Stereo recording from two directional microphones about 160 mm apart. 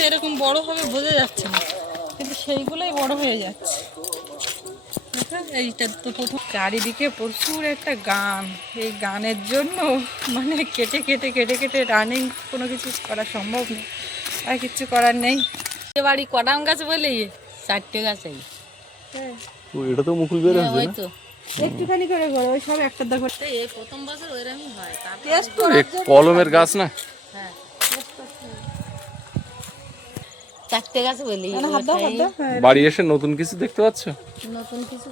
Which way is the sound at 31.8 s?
50° left (ahead or behind).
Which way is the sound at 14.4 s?
Centre (ahead or behind).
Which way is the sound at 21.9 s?
80° left.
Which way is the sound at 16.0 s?
15° right (ahead or behind).